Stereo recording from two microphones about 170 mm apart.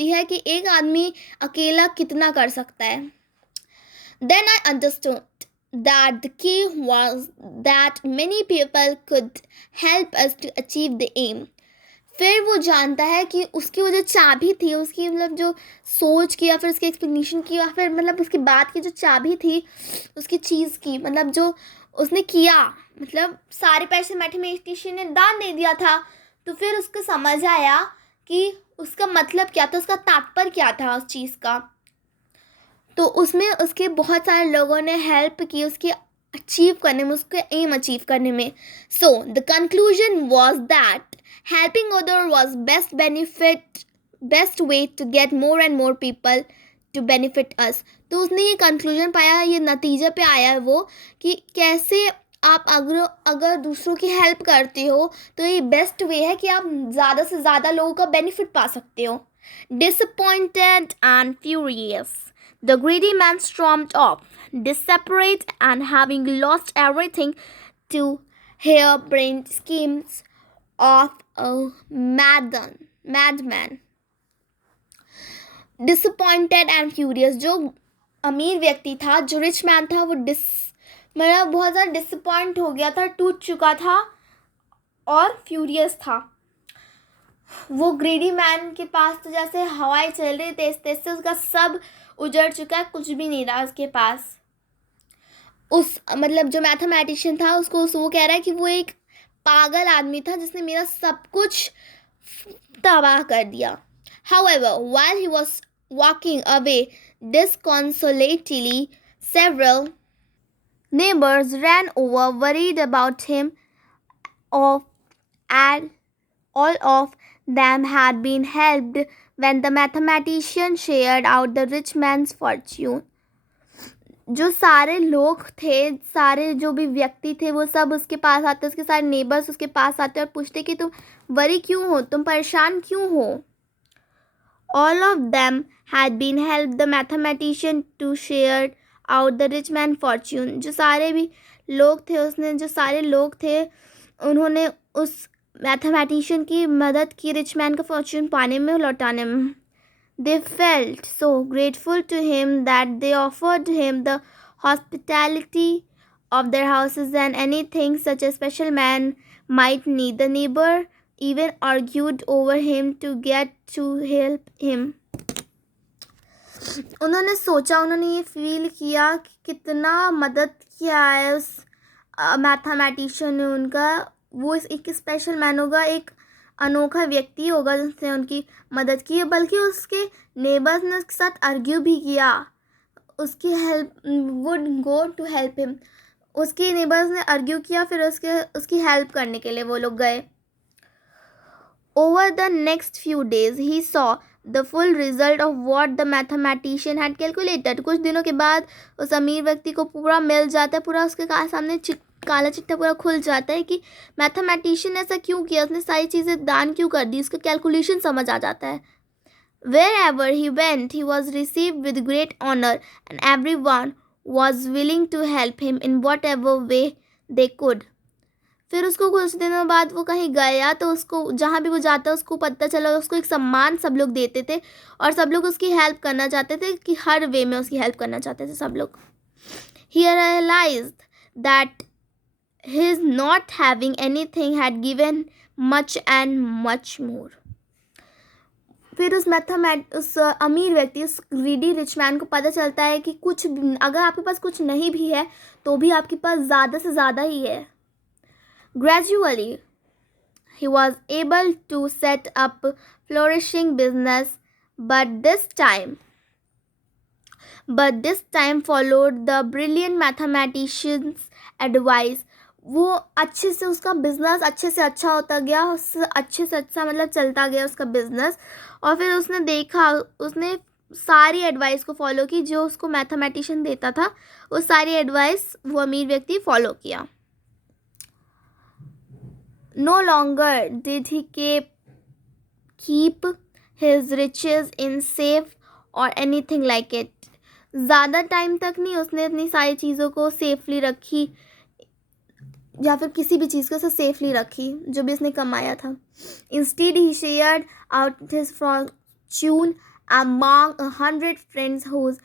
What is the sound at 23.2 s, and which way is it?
A child's voice, 45° left (ahead or behind).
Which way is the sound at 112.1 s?
5° left (ahead or behind).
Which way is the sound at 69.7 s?
55° left (ahead or behind).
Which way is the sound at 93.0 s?
35° left (ahead or behind).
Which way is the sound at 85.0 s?
30° left (ahead or behind).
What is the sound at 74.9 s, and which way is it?
A child's voice, 60° left (ahead or behind).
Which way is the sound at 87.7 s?
35° left (ahead or behind).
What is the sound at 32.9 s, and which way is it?
Speech, 65° left (ahead or behind).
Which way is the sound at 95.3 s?
50° left (ahead or behind).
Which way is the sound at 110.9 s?
5° left (ahead or behind).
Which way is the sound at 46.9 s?
60° left (ahead or behind).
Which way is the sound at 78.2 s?
40° left (ahead or behind).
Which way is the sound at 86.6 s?
35° left (ahead or behind).